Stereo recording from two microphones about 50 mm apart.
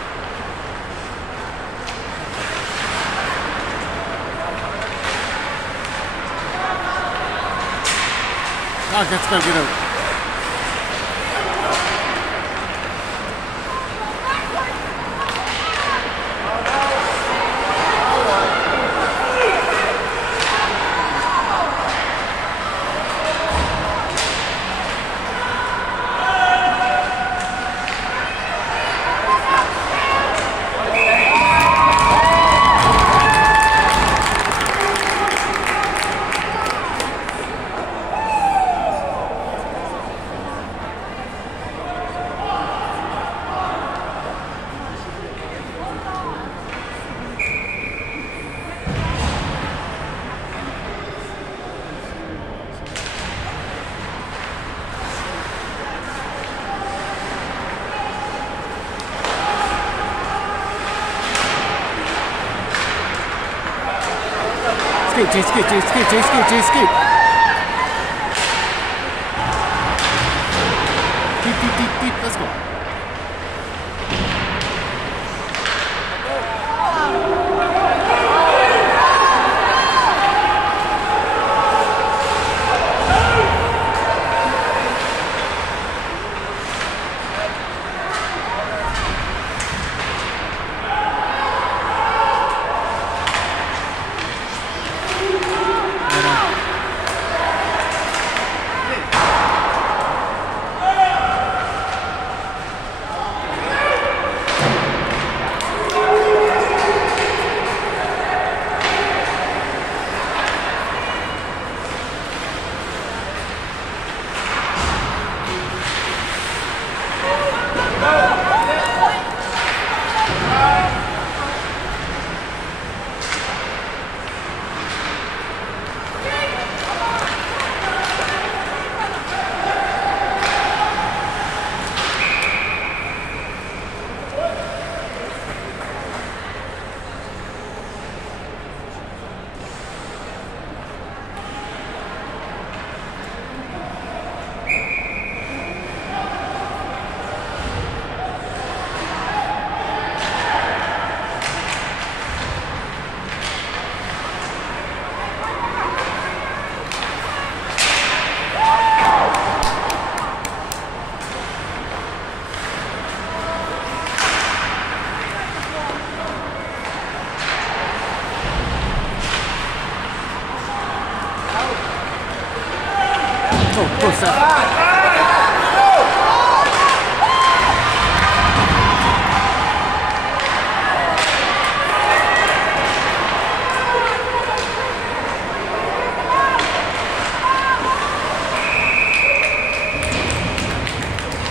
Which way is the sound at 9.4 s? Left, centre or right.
Centre.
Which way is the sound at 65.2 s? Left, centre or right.
Left.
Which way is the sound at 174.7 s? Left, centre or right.
Right.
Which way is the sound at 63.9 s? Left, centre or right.
Centre.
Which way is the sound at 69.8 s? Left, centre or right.
Centre.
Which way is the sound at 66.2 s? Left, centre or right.
Right.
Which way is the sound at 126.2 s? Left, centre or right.
Centre.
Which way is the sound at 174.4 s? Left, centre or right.
Centre.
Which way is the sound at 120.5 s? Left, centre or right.
Centre.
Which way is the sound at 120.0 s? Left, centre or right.
Centre.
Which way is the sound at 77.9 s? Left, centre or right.
Right.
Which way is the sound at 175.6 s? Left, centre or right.
Centre.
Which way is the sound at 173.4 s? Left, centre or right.
Centre.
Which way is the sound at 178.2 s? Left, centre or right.
Centre.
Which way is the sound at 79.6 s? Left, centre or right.
Right.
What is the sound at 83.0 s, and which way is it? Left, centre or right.
Basketball bounce, centre.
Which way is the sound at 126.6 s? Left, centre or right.
Centre.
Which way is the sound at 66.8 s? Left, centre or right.
Centre.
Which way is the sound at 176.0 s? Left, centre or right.
Centre.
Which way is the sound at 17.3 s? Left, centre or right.
Centre.